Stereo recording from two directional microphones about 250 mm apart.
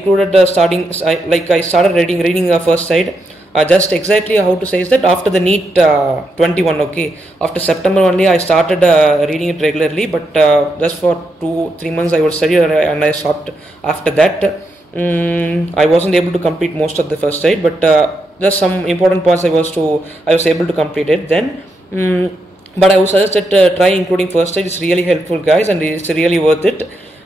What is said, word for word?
included the starting, I, like I started reading reading the first side. Uh, just exactly how to say is that after the NEET uh, twenty-one, okay, after September only I started uh, reading it regularly, but uh, just for two three months I would study and I stopped after that. um, I wasn't able to complete most of the first side, but uh, just some important parts I was to I was able to complete it then. um, but I would suggest that uh, try including first side. It's really helpful, guys, and it's really worth it.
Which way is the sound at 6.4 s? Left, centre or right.
Centre.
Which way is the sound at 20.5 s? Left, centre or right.
Centre.